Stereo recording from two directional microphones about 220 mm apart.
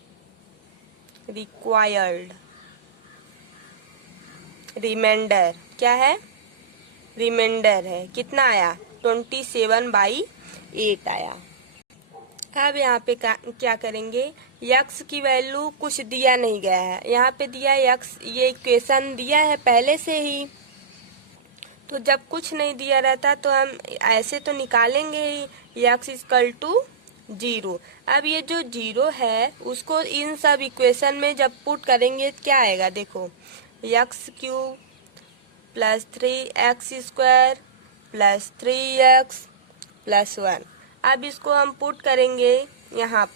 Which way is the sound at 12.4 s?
40° right (ahead or behind).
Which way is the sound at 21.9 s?
40° right (ahead or behind).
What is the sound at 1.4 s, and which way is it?
A woman's voice, 50° right (ahead or behind).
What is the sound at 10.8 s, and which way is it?
Speech, 35° right (ahead or behind).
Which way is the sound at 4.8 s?
45° right (ahead or behind).